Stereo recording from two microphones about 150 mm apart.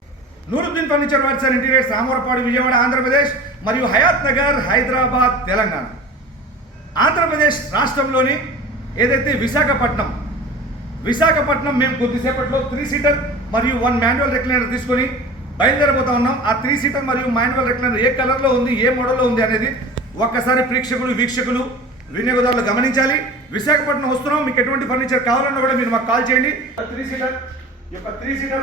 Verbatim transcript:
Nooruddin furniture works and interiors, Ramavarapadu, Vijayawada, Andhra Pradesh మరియు హయాత్ నగర్, హైదరాబాద్, తెలంగాణ. ఆంధ్రప్రదేశ్ రాష్ట్రంలోని ఏదైతే విశాఖపట్నం విశాఖపట్నం మేము కొద్దిసేపట్లో త్రీ సీటర్ మరియు వన్ మాన్యువల్ రెక్లైనర్ తీసుకొని బయలుదేరబోతా ఉన్నాం. ఆ త్రీ సీటర్ మరియు మాన్యువల్ రెక్లైనర్ ఏ కలర్లో ఉంది, ఏ మోడల్లో ఉంది అనేది ఒక్కసారి ప్రేక్షకులు, వీక్షకులు, వినియోగదారులు గమనించాలి. విశాఖపట్నం వస్తున్నాం. మీకు ఎటువంటి ఫర్నిచర్ కావాలన్నా కూడా మీరు మాకు కాల్ చేయండి. త్రీ సీటర్ ఈ యొక్క త్రీ సీటర్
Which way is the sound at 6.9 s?
30° left (ahead or behind).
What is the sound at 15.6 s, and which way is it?
A man's voice, 30° left (ahead or behind).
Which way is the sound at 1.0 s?
30° left (ahead or behind).